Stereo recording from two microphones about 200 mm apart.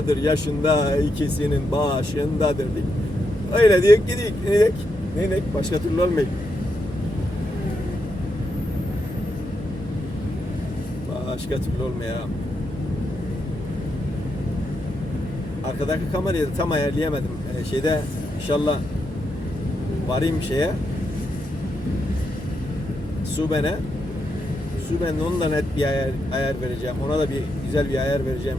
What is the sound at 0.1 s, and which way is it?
Speech, 20° left (ahead or behind).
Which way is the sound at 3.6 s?
20° left (ahead or behind).